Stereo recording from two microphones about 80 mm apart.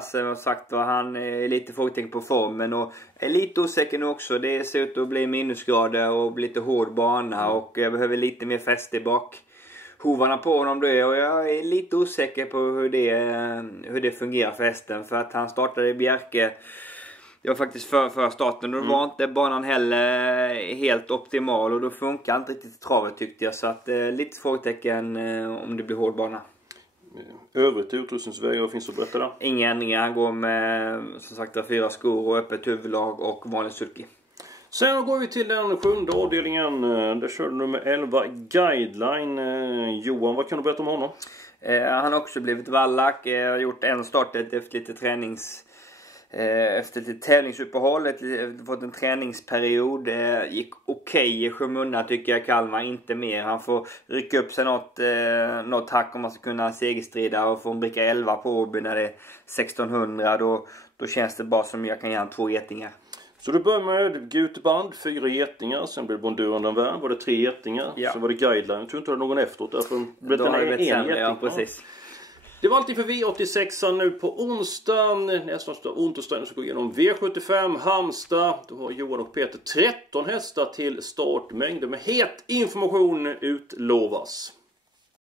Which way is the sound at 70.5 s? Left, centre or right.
Left.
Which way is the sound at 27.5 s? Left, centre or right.
Right.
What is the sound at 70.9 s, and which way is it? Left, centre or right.
Speech, left.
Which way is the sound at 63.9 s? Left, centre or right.
Right.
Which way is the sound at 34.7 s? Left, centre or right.
Right.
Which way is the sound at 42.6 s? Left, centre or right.
Left.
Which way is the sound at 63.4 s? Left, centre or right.
Right.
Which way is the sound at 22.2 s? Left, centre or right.
Left.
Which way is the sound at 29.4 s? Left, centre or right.
Left.